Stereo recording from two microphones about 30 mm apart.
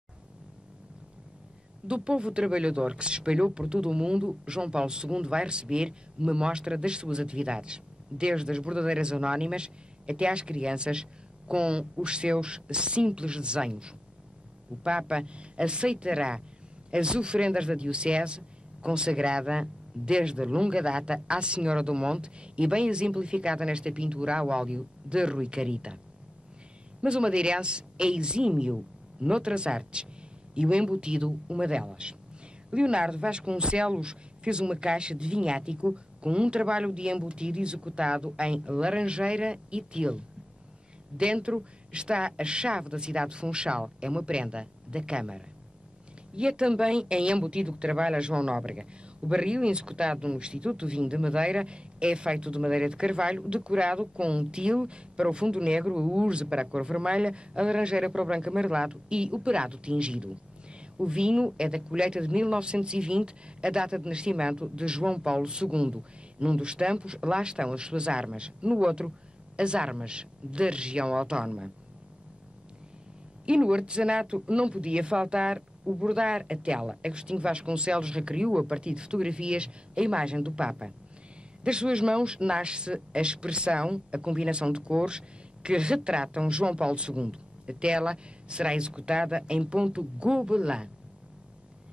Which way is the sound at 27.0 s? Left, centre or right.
Right.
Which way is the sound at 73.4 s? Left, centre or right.
Right.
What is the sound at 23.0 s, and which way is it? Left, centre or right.
Speech, right.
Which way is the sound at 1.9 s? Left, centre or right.
Right.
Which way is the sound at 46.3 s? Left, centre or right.
Right.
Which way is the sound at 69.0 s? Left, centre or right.
Right.